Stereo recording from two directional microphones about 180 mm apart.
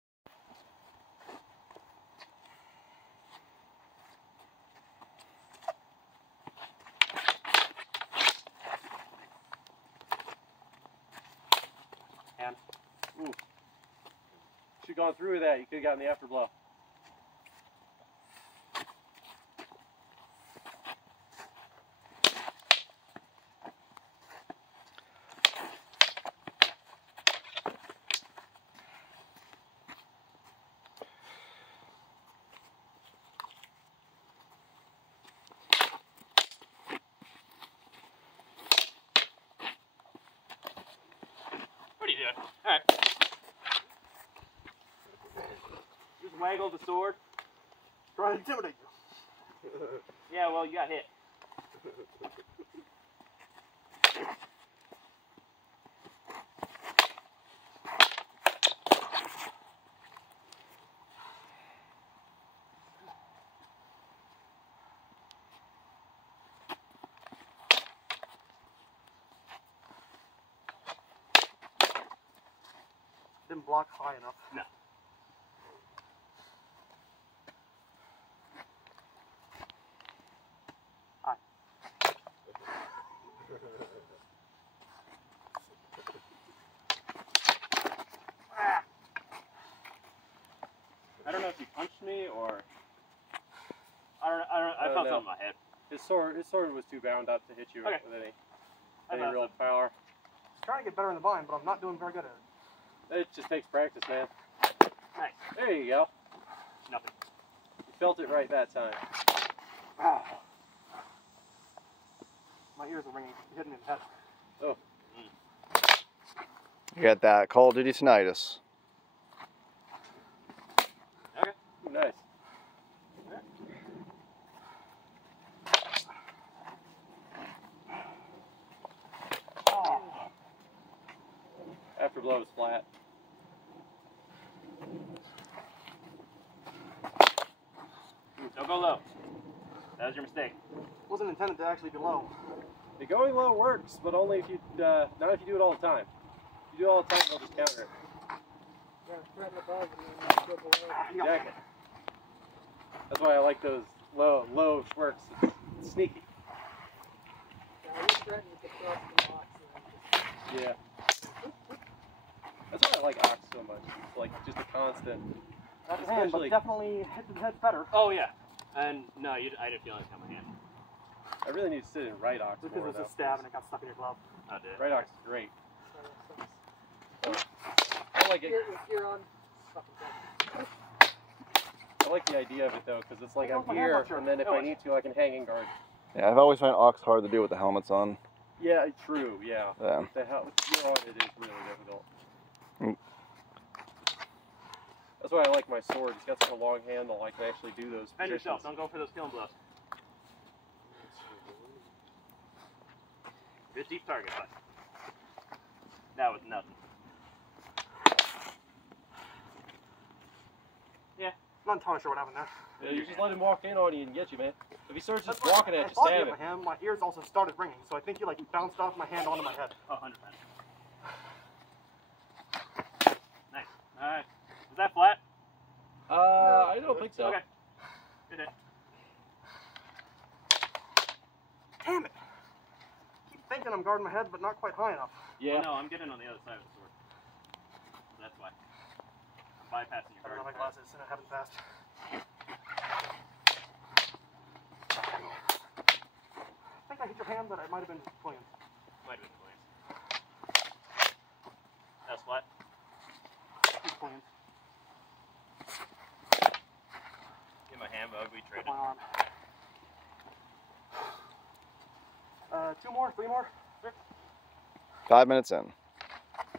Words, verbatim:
And, ooh. Should have gone through with that, you could have gotten the afterblow. Alright. Just waggle the sword. Try to intimidate you. Yeah, well, you got hit. Didn't block high enough. No. Hi. Ah. I don't know if you punched me or I don't. I don't. I, I felt something in my head. His sword. His sword was too bound up to hit you okay. with any, any real so. power. I'm trying to get better in the bind, but I'm not doing very good at it. It just takes practice, man. Nice. There you go. Nothing. You felt it right that time. Ah. My ears are ringing, hitting in the head. Oh. Mm. You got that Call of Duty tinnitus. Okay. Nice. Oh. Afterblow is flat. Don't go low. That was your mistake. Wasn't intended to actually be low. The going low works, but only if you, uh, not if you do it all the time. If you do it all the time, they'll just counter it. Yeah, threaten the bug and then go below. Exactly. That's why I like those low, low works. It's sneaky. Yeah, I was threatening to cross the box and just... Yeah. That's why I like Ox so much. It's like just a constant. That's a hand, but definitely hit the head better. Oh yeah, and no, you, I didn't feel anything on my hand. I really need to sit in right Ox because more, it was though. a stab and it got stuck in your glove. Oh, did it? Right Ox is great. Oh. I like it. You're on. I like the idea of it though, because it's like I'm here, and then if I need to, I can hang in guard. Yeah, I've always found Ox hard to do with the helmets on. Yeah, true. Yeah. Yeah. The hell, with the gear on, it is really difficult. Mm. That's why I like my sword. It's got such a long handle. I can actually do those. Defend yourself. Don't go for those killing blows. Good deep target, but that was nothing. Yeah. I'm not entirely sure what happened there. Yeah, you just let him walk in on you and get you, man. If he starts just walking at you, stab him. him. My ears also started ringing, so I think he like bounced off my hand onto my head. Oh, one hundred percent. Nice. All right. Is that flat? Uh, no. I don't think so. Okay. Good hit. Damn it! I keep thinking I'm guarding my head, but not quite high enough. Yeah. Well, no, I'm getting on the other side of the sword. That's why. I'm bypassing your guard. I don't have my glasses, and I haven't passed. I think I hit your hand, but I might have been pulling. Might have been pulling. That's flat. Keep pulling. Get my hand bug, we traded. My arm. Uh, two more, three more? Sure. Five minutes in.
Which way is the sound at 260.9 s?
15° right (ahead or behind).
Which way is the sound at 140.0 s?
15° left (ahead or behind).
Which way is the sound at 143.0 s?
90° right.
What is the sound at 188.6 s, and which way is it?
Speech, 80° right.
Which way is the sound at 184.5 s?
70° right (ahead or behind).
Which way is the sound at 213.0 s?
35° right (ahead or behind).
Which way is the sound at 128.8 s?
5° left (ahead or behind).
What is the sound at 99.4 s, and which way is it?
Speech, 70° right (ahead or behind).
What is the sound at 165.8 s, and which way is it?
Speech, 25° left (ahead or behind).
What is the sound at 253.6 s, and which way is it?
Whip, centre (ahead or behind).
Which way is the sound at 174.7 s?
60° right (ahead or behind).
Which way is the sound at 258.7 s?
10° right (ahead or behind).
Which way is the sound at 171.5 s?
80° right.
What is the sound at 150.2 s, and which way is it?
Speech, 5° left (ahead or behind).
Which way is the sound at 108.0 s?
85° right.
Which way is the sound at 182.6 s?
70° right (ahead or behind).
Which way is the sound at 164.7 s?
90° right.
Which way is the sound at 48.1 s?
15° left (ahead or behind).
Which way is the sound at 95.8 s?
65° right (ahead or behind).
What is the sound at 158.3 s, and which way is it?
Speech, 30° right (ahead or behind).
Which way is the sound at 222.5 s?
5° left (ahead or behind).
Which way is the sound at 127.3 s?
15° right (ahead or behind).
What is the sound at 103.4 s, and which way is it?
Speech, 85° right.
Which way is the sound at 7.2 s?
5° left (ahead or behind).